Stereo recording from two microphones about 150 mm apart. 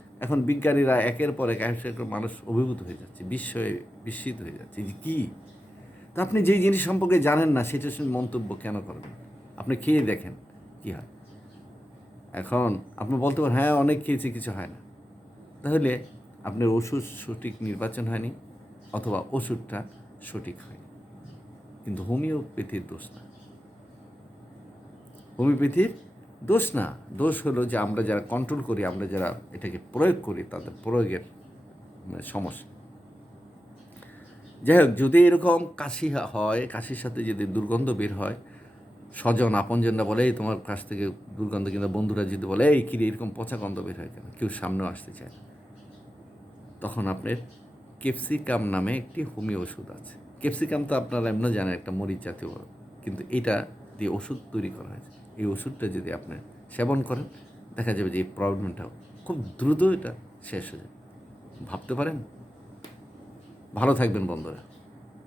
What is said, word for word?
এখন বিজ্ঞানীরা একের পর এক মানুষ অভিভূত হয়ে যাচ্ছে, বিস্ময়ে বিস্মিত হয়ে যাচ্ছে যে কী। তো আপনি যেই জিনিস সম্পর্কে জানেন না সেটা মন্তব্য কেন করবেন? আপনি খেয়ে দেখেন কী হয়। এখন আপনি বলতে পারেন হ্যাঁ অনেক খেয়েছি কিছু হয় না, তাহলে আপনার ওষুধ সঠিক নির্বাচন হয়নি অথবা ওষুধটা সঠিক হয়নি। কিন্তু হোমিওপ্যাথির দোষ না, হোমিওপ্যাথির দোষ না, দোষ হলো যে আমরা যারা কন্ট্রোল করি, আমরা যারা এটাকে প্রয়োগ করি তাদের প্রয়োগের সমস্যা। যাই হোক, যদি এরকম কাশি হয়, কাশির সাথে যদি দুর্গন্ধ বের হয়, স্বজন আপনজনরা বলে এই তোমার কাছ থেকে দুর্গন্ধ, কিংবা বন্ধুরা যদি বলে এই কিরে এরকম পচা গন্ধ বের হয় কেন, কেউ সামনেও আসতে চায় না, তখন আপনার ক্যাপসিকাম নামে একটি হোমিও ওষুধ আছে। ক্যাপসিকাম তো আপনারা এমন জানেন একটা মরিচ জাতীয়, কিন্তু এটা দিয়ে ওষুধ তৈরি করা হয়েছে। এই ওষুধটা যদি আপনি সেবন করেন দেখা যাবে যে এই প্রবলেমটা খুব দ্রুত এটা শেষ হয়ে যাবে। ভাবতে পারেন? ভালো থাকবেন বন্ধুরা।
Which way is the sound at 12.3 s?
10° left (ahead or behind).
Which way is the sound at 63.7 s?
10° left (ahead or behind).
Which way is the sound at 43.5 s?
10° left (ahead or behind).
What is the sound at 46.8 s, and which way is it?
A man's voice, 10° left (ahead or behind).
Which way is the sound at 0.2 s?
15° left (ahead or behind).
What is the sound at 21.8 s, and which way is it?
Speech, 10° left (ahead or behind).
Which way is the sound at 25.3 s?
15° left (ahead or behind).